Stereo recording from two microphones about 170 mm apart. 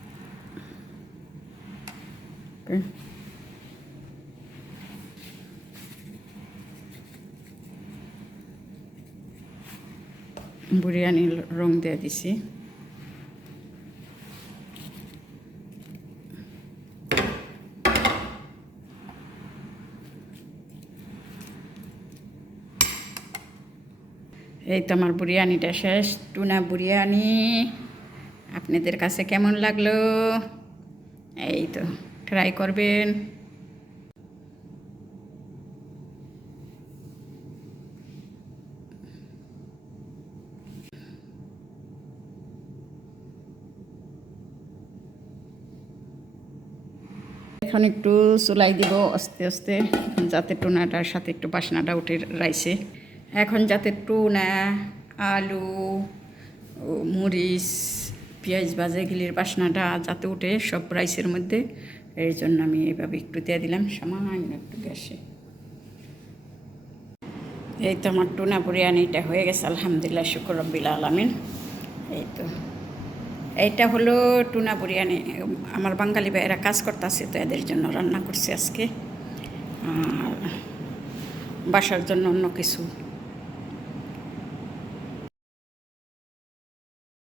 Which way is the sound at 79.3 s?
5° left (ahead or behind).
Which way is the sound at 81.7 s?
Centre (ahead or behind).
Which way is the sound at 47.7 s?
35° right (ahead or behind).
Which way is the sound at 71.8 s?
15° left (ahead or behind).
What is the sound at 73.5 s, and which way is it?
A man's voice, 10° left (ahead or behind).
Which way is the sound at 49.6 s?
Centre (ahead or behind).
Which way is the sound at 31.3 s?
Centre (ahead or behind).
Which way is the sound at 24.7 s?
Centre (ahead or behind).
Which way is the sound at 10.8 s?
5° left (ahead or behind).